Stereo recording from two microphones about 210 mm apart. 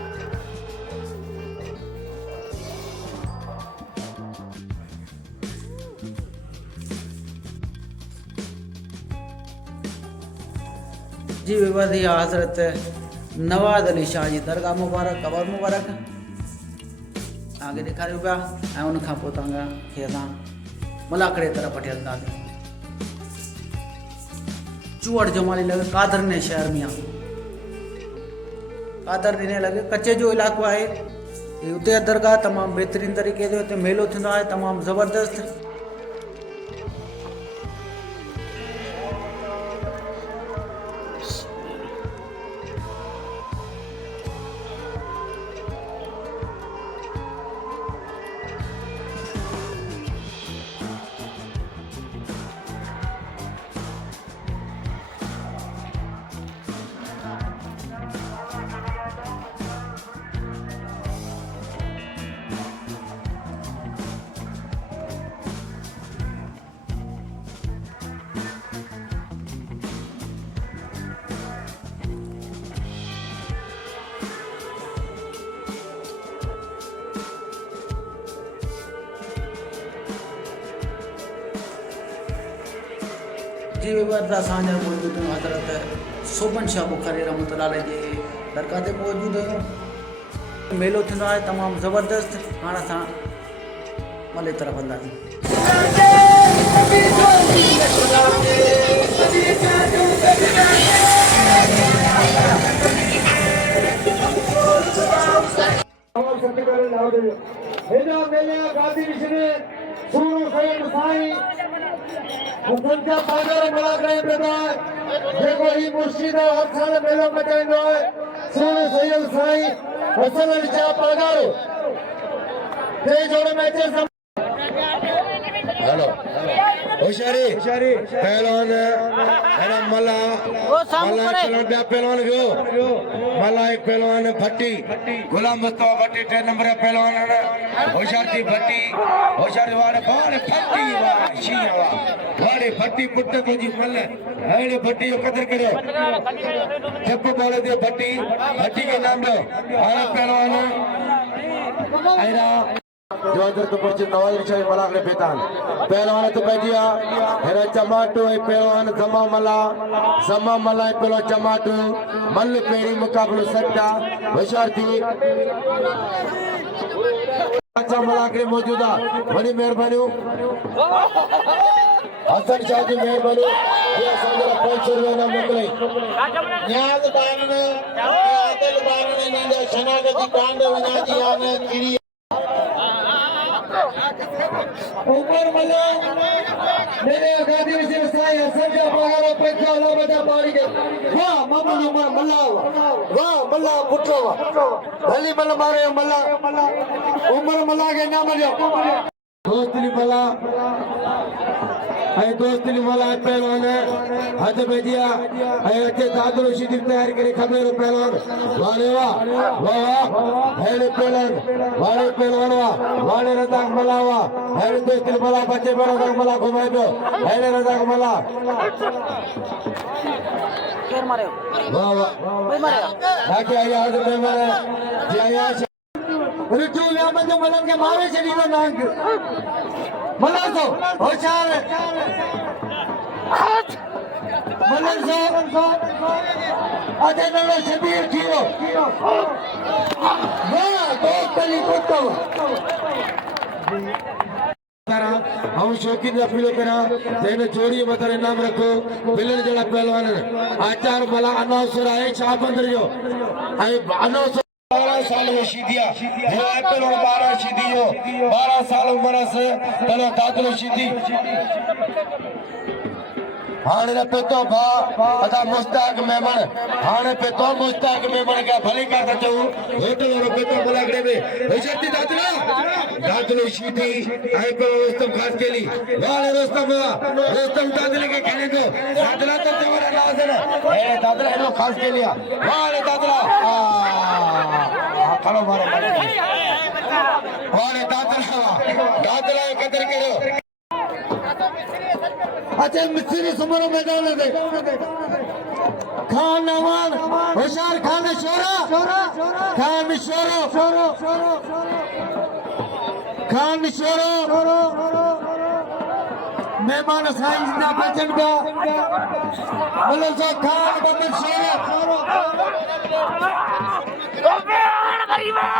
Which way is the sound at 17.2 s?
Centre (ahead or behind).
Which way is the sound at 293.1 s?
45° left (ahead or behind).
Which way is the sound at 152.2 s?
55° left (ahead or behind).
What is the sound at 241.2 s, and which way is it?
Speech, 50° left (ahead or behind).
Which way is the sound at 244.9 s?
55° left (ahead or behind).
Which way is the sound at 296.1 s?
55° left (ahead or behind).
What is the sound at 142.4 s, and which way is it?
A man's voice, 50° left (ahead or behind).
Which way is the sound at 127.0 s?
45° left (ahead or behind).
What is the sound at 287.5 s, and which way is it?
A man's voice, 65° left (ahead or behind).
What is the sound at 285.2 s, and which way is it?
A man's voice, 30° left (ahead or behind).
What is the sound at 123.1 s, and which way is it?
A man's voice, 20° left (ahead or behind).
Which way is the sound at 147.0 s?
55° left (ahead or behind).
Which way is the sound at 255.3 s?
35° left (ahead or behind).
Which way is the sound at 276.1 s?
60° left (ahead or behind).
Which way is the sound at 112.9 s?
25° left (ahead or behind).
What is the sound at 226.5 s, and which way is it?
A man's voice, 55° left (ahead or behind).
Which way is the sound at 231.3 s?
60° left (ahead or behind).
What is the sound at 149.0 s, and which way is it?
A man's voice, 55° left (ahead or behind).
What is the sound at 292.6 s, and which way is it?
A man's voice, 50° left (ahead or behind).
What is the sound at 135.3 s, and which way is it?
A man's voice, 50° left (ahead or behind).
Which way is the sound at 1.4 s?
Centre (ahead or behind).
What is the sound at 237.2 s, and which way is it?
A man's voice, 55° left (ahead or behind).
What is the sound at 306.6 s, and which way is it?
A man's voice, 60° left (ahead or behind).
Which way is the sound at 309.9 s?
60° left (ahead or behind).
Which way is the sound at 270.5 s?
45° left (ahead or behind).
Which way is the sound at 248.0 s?
60° left (ahead or behind).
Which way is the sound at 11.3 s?
Centre (ahead or behind).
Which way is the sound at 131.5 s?
50° left (ahead or behind).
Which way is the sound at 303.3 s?
60° left (ahead or behind).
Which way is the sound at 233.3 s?
Centre (ahead or behind).